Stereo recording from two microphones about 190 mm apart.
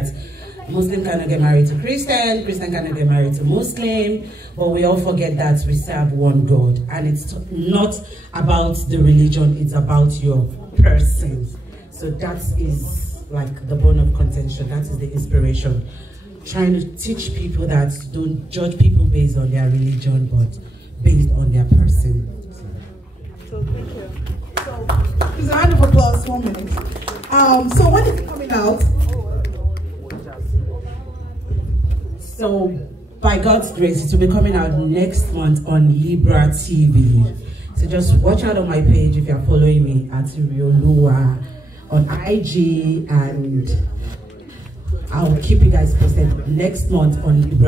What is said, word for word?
Muslim cannot get married to Christian, Christian cannot get married to Muslim, but we all forget that we serve one God, and it's not about the religion, it's about your person. So that is like the bone of contention, that is the inspiration. Trying to teach people that don't judge people based on their religion, but based on their person. So thank you. So please a round of applause, one minute. Um, so when is it coming out? So, by God's grace, it will be coming out next month on Libra T V. So just watch out on my page if you're following me at Rioluwa on I G, and I'll keep you guys posted next month on Libra.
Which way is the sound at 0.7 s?
55° right (ahead or behind).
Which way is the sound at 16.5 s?
15° right (ahead or behind).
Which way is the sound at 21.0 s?
65° right (ahead or behind).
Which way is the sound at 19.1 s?
45° right (ahead or behind).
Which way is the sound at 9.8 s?
10° right (ahead or behind).